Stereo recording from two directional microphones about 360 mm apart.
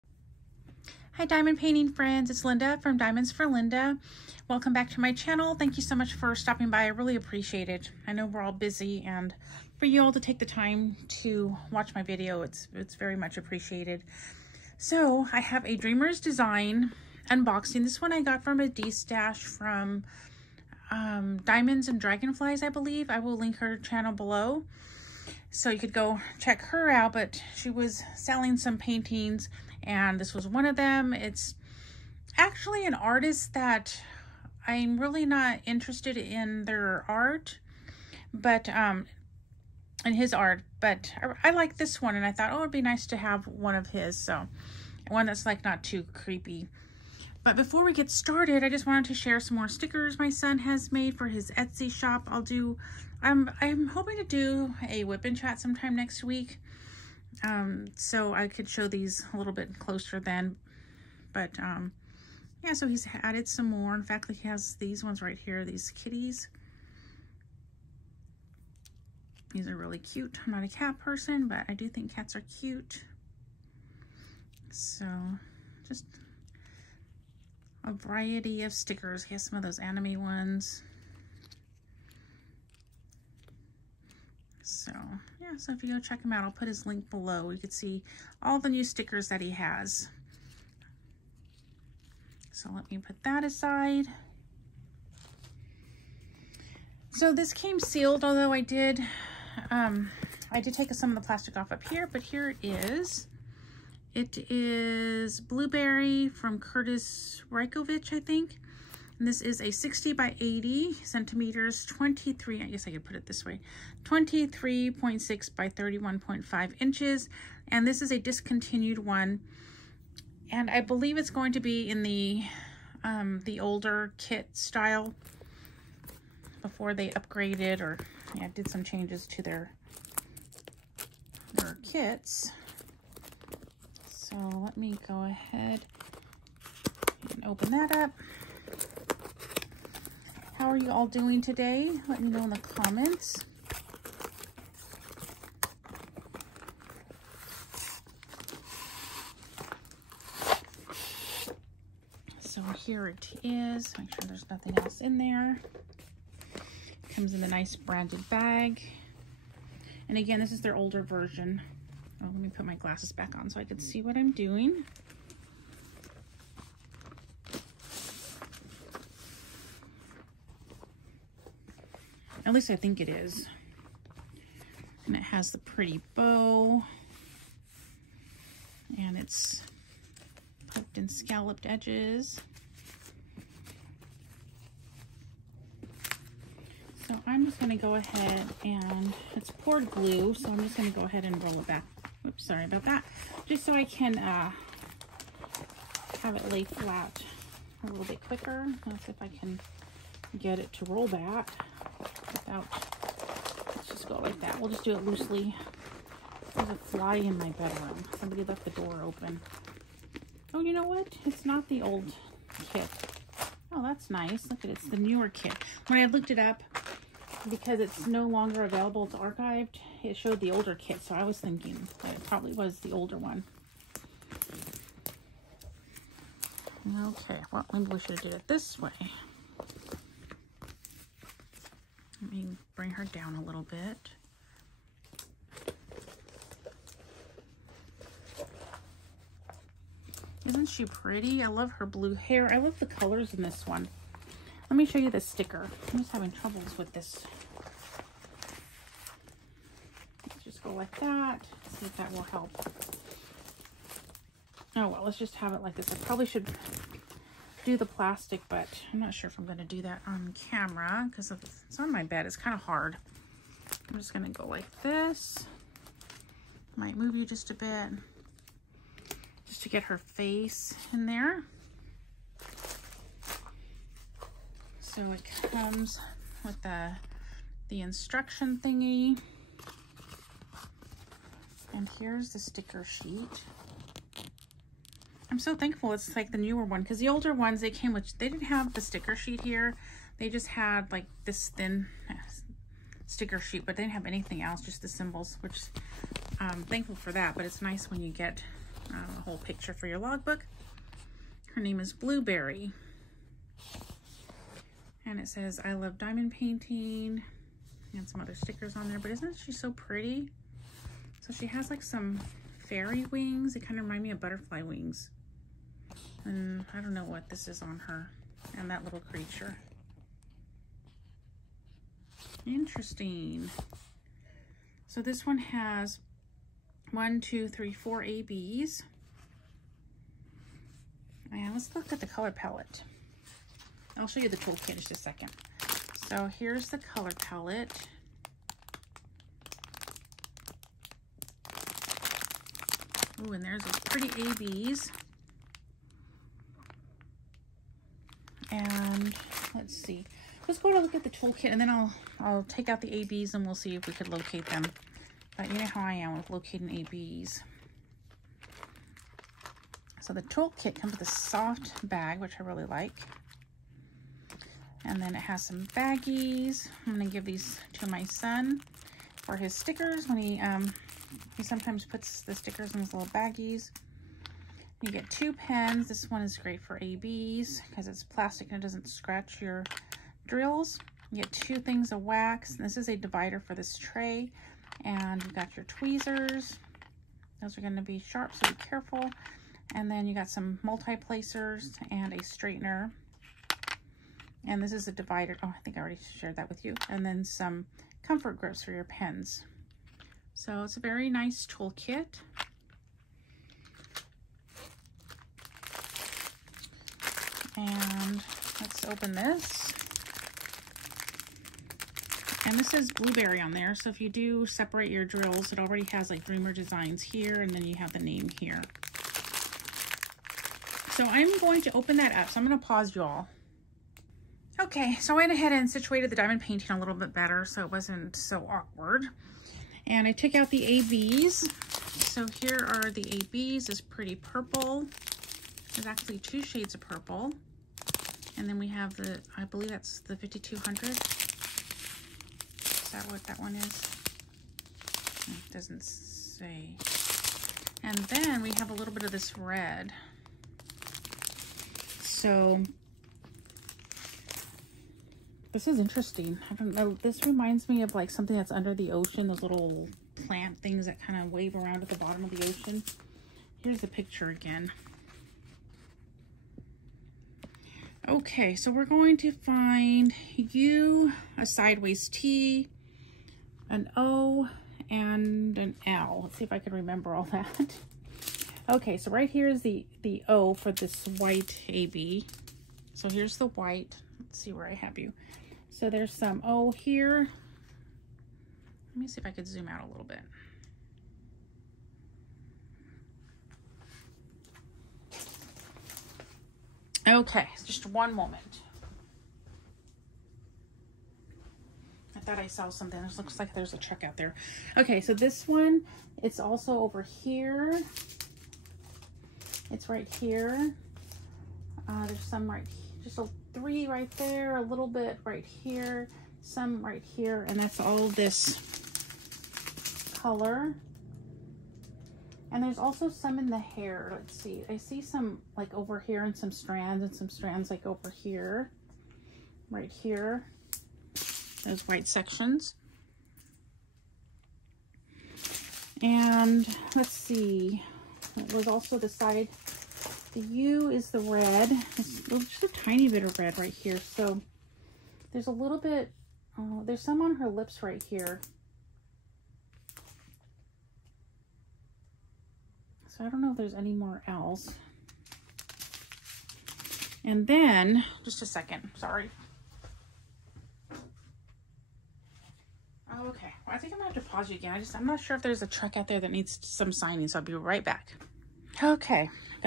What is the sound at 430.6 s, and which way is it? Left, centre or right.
Speech, centre.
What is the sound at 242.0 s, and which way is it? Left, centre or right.
Speech, centre.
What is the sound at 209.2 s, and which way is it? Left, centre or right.
Speech, centre.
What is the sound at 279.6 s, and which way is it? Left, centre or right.
Clip-clop, centre.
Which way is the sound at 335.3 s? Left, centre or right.
Centre.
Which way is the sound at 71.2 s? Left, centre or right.
Centre.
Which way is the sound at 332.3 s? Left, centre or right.
Centre.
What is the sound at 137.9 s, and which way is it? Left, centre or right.
Tearing, centre.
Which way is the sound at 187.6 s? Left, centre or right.
Right.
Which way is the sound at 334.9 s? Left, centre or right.
Centre.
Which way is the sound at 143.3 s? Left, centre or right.
Centre.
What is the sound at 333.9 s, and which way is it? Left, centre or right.
Speech, right.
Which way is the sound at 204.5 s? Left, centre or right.
Centre.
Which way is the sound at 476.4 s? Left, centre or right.
Centre.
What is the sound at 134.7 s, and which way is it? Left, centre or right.
Speech, centre.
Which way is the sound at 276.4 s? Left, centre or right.
Centre.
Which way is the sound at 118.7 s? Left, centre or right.
Centre.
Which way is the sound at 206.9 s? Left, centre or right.
Centre.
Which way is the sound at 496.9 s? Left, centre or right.
Centre.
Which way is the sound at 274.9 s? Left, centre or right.
Right.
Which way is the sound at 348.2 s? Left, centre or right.
Centre.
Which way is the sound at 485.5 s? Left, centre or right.
Centre.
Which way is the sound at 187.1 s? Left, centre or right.
Right.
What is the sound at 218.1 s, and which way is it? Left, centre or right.
Speech, centre.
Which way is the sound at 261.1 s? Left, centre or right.
Centre.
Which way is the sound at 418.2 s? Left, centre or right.
Centre.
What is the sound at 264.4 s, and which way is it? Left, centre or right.
Speech, centre.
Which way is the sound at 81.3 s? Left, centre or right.
Centre.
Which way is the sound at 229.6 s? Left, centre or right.
Centre.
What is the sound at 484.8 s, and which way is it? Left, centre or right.
Speech, centre.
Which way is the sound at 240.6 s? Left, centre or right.
Centre.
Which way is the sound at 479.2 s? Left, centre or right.
Right.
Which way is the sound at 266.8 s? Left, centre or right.
Centre.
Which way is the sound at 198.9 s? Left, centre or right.
Centre.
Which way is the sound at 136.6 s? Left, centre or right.
Centre.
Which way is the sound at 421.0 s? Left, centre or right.
Right.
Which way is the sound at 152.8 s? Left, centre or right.
Centre.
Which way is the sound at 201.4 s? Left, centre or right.
Centre.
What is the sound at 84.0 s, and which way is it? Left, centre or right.
Speech, centre.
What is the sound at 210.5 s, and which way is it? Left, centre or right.
Speech, centre.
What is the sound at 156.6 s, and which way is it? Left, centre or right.
A woman's voice, right.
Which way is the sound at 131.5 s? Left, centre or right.
Centre.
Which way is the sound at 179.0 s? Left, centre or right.
Right.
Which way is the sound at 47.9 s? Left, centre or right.
Centre.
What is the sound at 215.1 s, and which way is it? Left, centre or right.
Speech, right.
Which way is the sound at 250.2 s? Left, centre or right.
Centre.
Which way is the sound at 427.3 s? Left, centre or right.
Centre.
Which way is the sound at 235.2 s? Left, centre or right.
Centre.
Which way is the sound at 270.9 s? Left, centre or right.
Centre.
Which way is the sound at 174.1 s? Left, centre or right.
Centre.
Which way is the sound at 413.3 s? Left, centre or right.
Centre.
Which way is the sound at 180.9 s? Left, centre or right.
Right.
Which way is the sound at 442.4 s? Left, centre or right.
Centre.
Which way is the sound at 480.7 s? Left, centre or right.
Centre.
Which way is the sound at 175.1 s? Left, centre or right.
Right.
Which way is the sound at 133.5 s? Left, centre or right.
Centre.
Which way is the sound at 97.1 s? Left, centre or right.
Centre.